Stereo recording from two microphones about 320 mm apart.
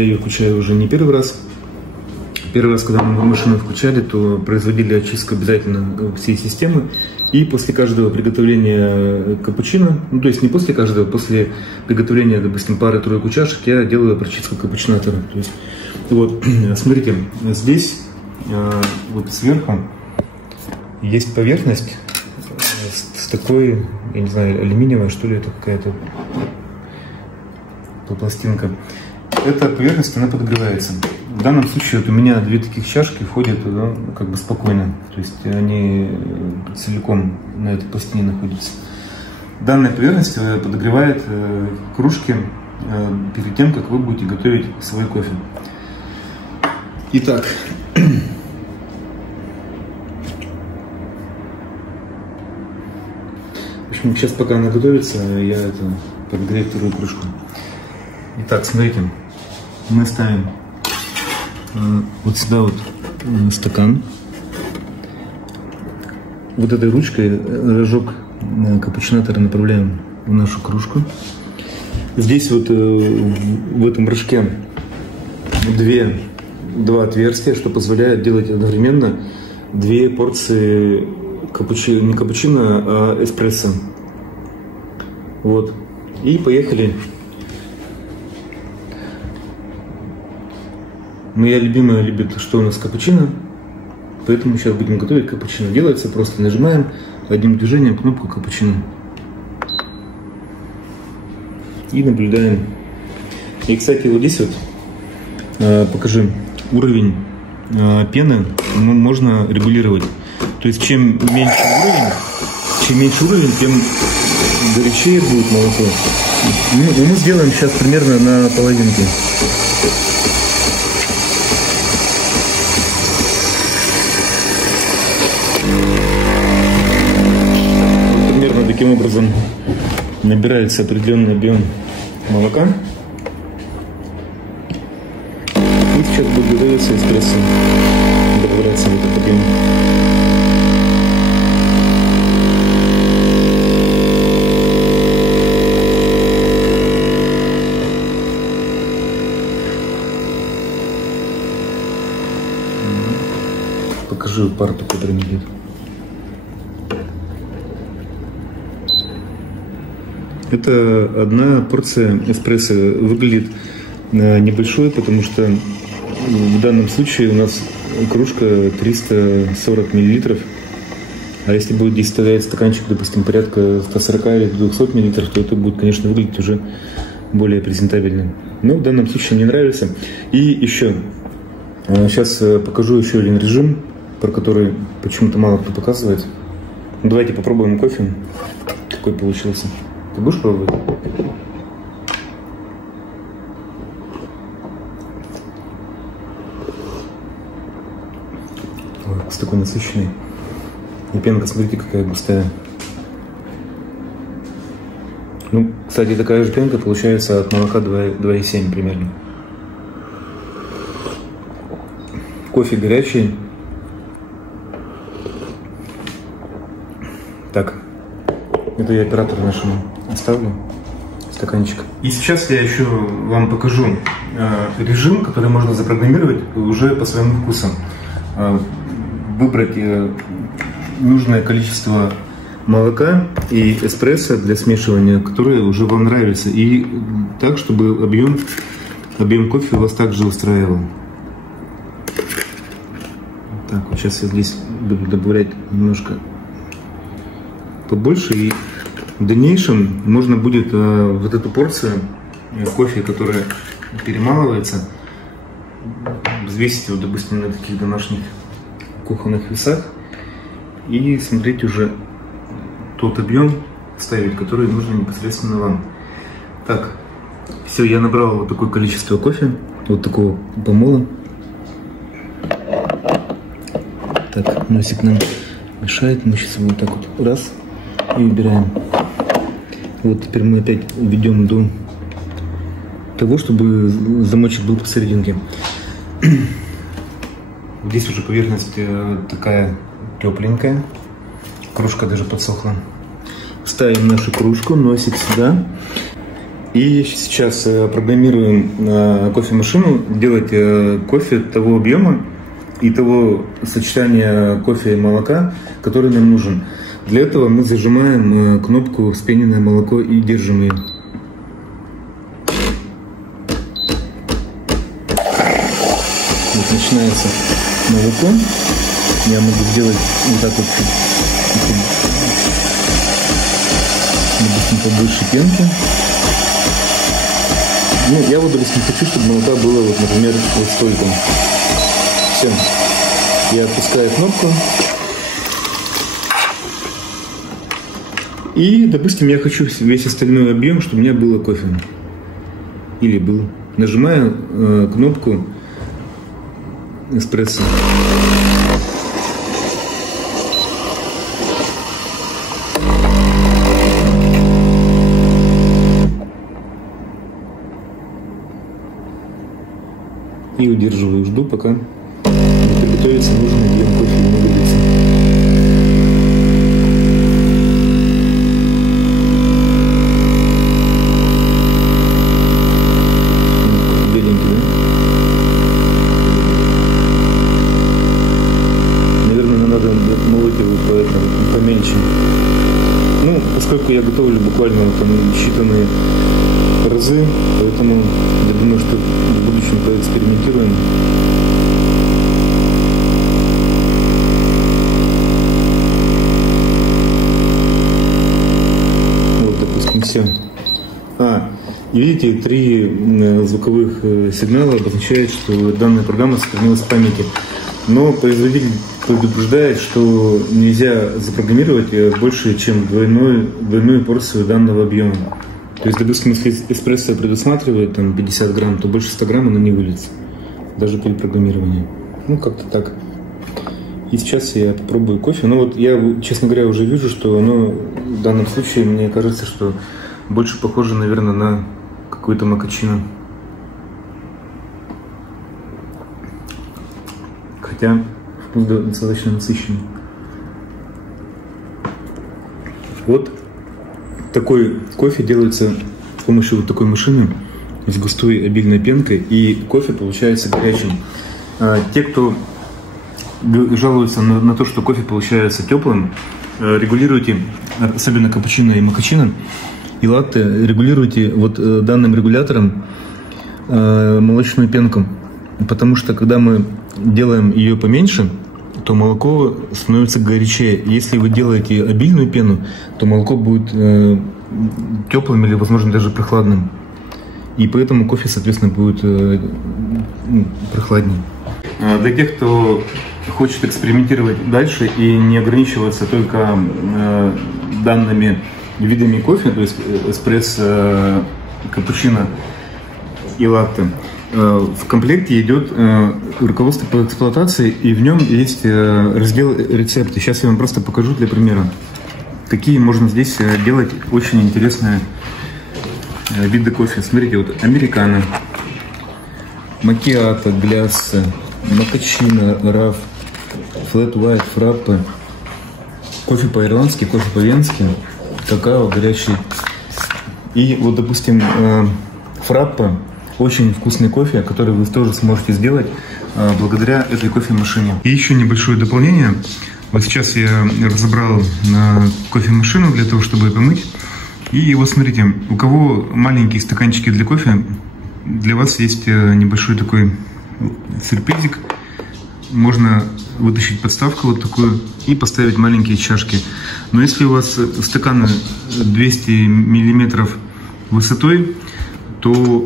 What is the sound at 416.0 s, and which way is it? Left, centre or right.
Speech, centre.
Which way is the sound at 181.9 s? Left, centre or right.
Centre.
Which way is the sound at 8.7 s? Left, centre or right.
Right.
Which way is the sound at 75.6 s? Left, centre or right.
Right.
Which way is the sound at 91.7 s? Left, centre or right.
Centre.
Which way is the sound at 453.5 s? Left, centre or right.
Centre.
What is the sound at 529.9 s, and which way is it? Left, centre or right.
A man's voice, centre.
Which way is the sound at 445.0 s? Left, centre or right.
Centre.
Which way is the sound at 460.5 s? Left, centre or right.
Centre.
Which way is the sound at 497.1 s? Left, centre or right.
Centre.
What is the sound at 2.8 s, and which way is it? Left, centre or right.
Speech, centre.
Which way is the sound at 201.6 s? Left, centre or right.
Centre.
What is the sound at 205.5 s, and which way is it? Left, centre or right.
Speech, centre.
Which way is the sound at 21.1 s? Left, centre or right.
Right.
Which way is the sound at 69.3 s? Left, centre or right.
Right.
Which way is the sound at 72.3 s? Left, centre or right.
Right.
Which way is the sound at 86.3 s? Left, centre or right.
Right.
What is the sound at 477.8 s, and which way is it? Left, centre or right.
A man's voice, centre.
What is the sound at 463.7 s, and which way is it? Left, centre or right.
A man's voice, centre.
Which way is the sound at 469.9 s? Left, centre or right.
Centre.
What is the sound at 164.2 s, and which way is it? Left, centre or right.
Speech, right.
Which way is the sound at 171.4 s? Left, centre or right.
Right.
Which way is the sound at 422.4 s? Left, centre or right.
Right.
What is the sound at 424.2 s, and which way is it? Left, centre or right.
Speech, right.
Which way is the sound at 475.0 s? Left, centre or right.
Centre.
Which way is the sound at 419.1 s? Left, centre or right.
Right.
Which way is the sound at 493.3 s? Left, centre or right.
Centre.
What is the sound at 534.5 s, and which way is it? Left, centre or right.
A man's voice, centre.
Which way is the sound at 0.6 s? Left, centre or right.
Right.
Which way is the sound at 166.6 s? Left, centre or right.
Right.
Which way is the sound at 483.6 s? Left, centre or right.
Centre.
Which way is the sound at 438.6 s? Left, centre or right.
Centre.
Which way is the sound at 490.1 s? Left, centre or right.
Centre.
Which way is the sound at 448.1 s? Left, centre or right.
Right.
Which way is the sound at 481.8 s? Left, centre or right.
Centre.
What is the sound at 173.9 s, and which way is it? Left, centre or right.
Speech, centre.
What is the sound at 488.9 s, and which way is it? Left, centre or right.
Speech, centre.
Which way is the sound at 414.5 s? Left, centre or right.
Centre.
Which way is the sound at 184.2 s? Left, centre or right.
Centre.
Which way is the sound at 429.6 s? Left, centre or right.
Centre.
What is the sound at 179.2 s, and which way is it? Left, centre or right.
Speech, right.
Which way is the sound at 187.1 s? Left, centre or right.
Right.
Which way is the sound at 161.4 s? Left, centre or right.
Right.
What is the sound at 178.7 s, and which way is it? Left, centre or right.
Speech, right.